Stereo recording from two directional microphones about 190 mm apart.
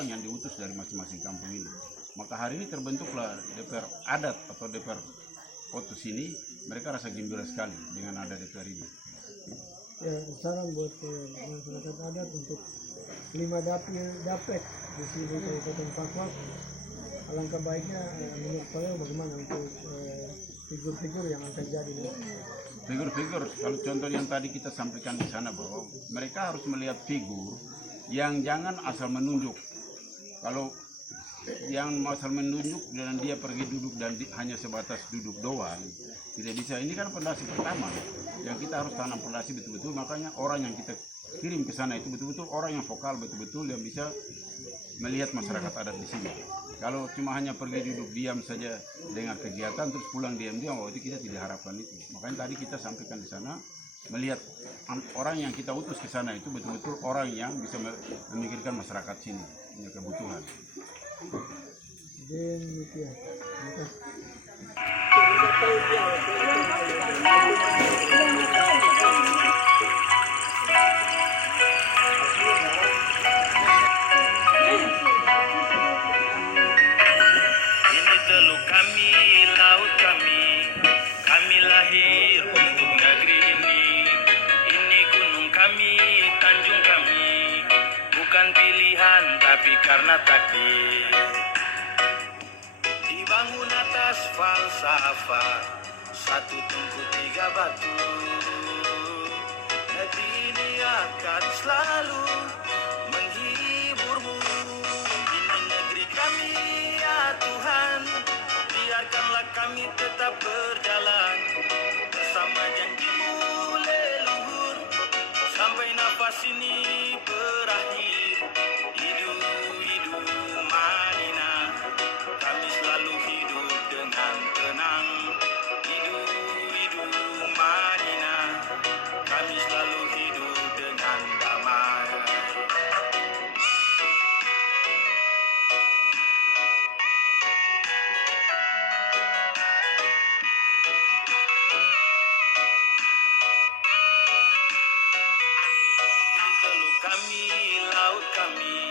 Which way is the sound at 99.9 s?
20° left (ahead or behind).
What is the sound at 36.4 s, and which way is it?
A man's voice, centre (ahead or behind).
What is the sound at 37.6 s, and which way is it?
Speech, 20° right (ahead or behind).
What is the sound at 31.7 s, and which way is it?
A man's voice, centre (ahead or behind).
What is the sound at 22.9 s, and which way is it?
A man's voice, 5° left (ahead or behind).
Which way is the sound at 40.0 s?
Centre (ahead or behind).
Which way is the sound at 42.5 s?
Centre (ahead or behind).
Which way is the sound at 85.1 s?
30° left (ahead or behind).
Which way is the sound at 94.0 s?
30° left (ahead or behind).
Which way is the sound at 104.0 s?
20° left (ahead or behind).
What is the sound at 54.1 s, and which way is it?
Speech, centre (ahead or behind).